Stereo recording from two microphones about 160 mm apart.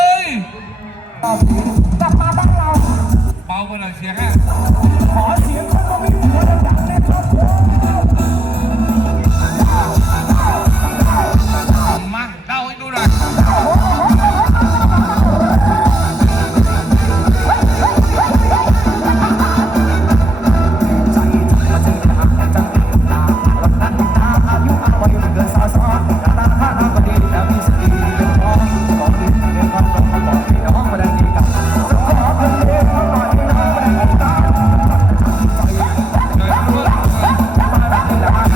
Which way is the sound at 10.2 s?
10° right (ahead or behind).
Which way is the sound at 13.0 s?
Centre (ahead or behind).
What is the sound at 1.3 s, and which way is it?
Music, 40° right (ahead or behind).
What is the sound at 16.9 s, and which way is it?
Music, centre (ahead or behind).